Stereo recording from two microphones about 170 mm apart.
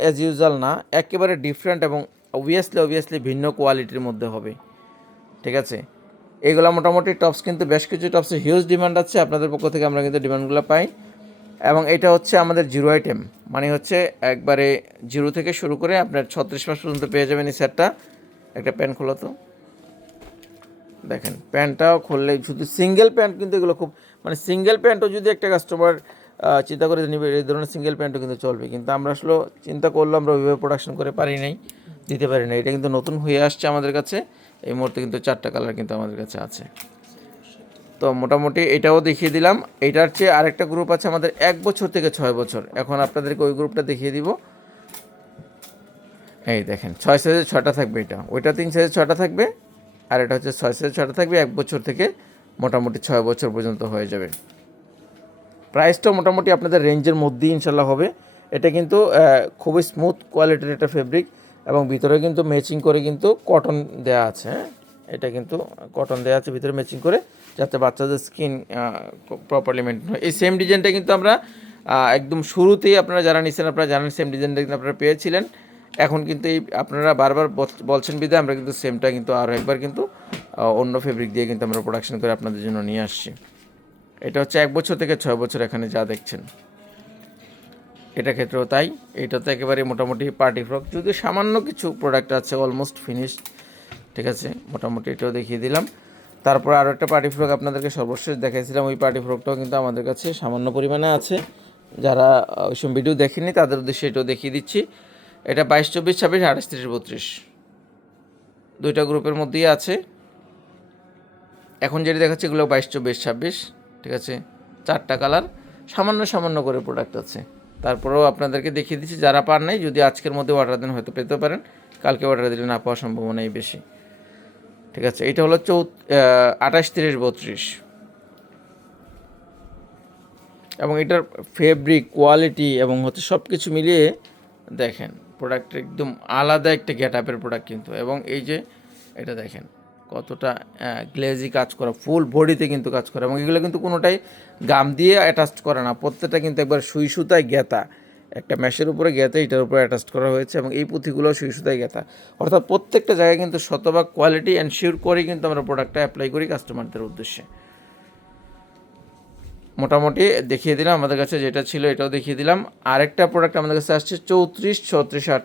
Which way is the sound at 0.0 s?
20° right (ahead or behind).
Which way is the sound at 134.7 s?
Centre (ahead or behind).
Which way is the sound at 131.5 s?
20° right (ahead or behind).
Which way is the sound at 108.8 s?
5° right (ahead or behind).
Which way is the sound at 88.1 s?
10° right (ahead or behind).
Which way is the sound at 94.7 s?
10° right (ahead or behind).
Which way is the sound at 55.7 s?
15° right (ahead or behind).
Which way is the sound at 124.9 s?
10° right (ahead or behind).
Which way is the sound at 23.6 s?
15° right (ahead or behind).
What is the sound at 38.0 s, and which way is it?
Speech, 10° right (ahead or behind).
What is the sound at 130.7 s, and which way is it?
Speech, 5° right (ahead or behind).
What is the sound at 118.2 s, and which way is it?
Speech, 10° right (ahead or behind).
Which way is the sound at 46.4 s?
10° right (ahead or behind).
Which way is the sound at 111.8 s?
5° right (ahead or behind).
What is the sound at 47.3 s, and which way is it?
Speech, 15° right (ahead or behind).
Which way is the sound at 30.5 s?
10° right (ahead or behind).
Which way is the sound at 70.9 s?
5° right (ahead or behind).